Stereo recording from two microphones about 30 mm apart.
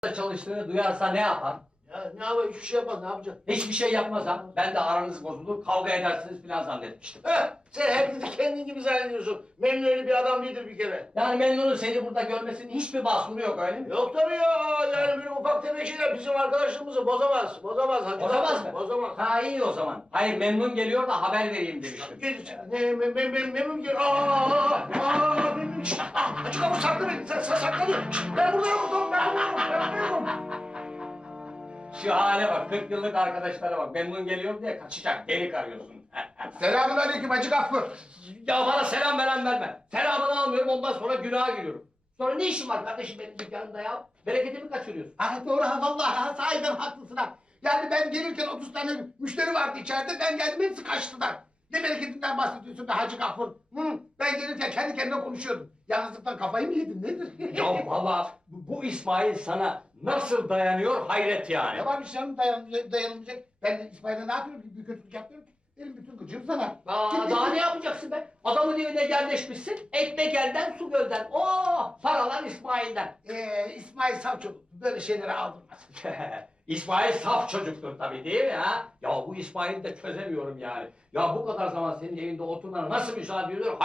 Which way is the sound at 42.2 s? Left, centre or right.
Right.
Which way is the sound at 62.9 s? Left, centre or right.
Right.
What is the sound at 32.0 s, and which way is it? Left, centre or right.
A man's voice, right.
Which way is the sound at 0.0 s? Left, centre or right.
Right.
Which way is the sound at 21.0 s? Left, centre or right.
Right.